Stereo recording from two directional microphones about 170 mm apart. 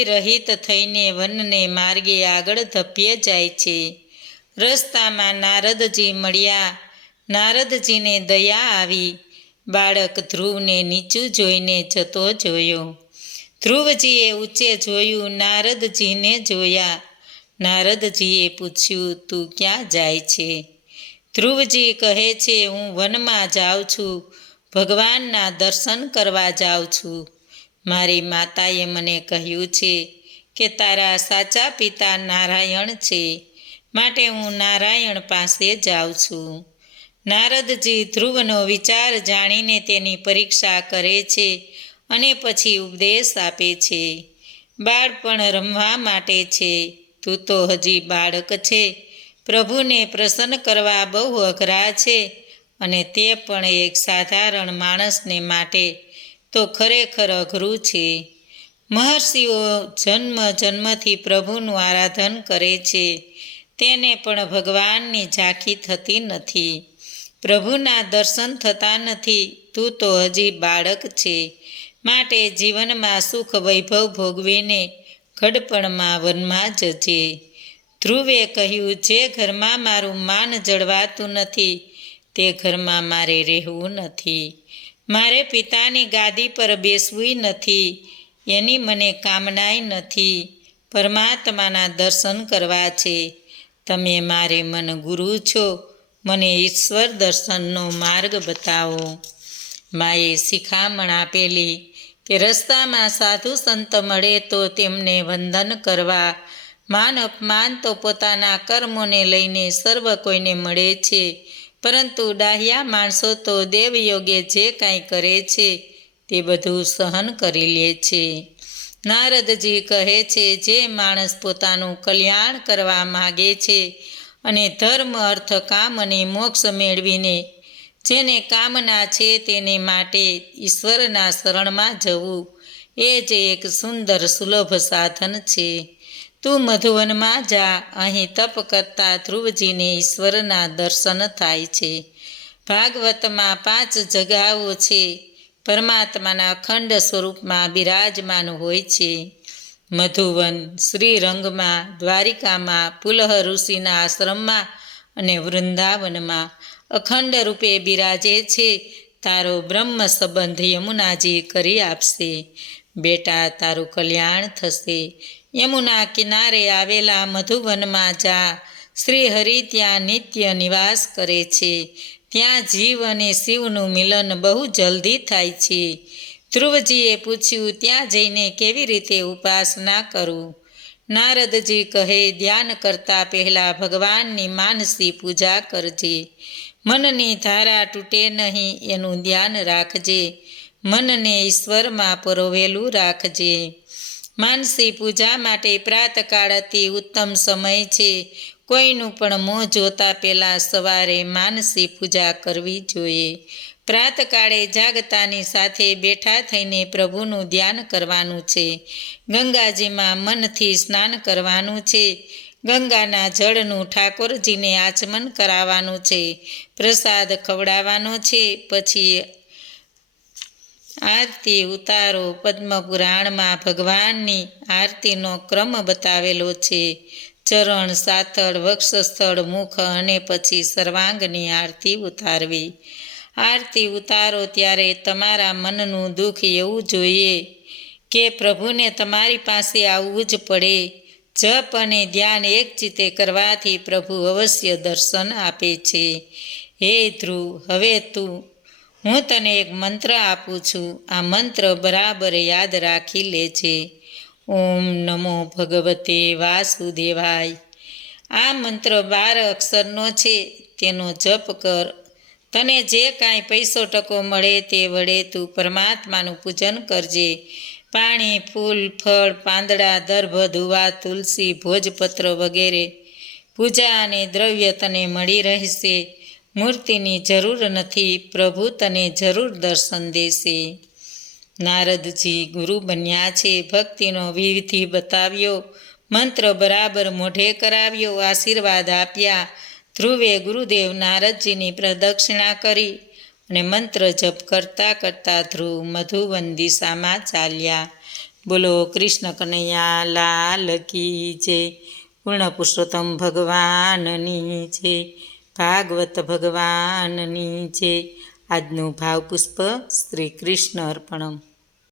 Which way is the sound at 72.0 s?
35° left (ahead or behind).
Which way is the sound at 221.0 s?
40° left (ahead or behind).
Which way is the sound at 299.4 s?
15° left (ahead or behind).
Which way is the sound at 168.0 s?
30° left (ahead or behind).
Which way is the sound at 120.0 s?
25° left (ahead or behind).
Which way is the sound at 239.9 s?
35° left (ahead or behind).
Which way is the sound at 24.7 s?
30° left (ahead or behind).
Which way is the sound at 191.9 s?
30° left (ahead or behind).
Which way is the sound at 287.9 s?
40° left (ahead or behind).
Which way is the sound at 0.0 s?
30° left (ahead or behind).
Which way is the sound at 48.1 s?
35° left (ahead or behind).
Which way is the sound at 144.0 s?
25° left (ahead or behind).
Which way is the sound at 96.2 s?
40° left (ahead or behind).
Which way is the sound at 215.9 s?
35° left (ahead or behind).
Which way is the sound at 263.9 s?
35° left (ahead or behind).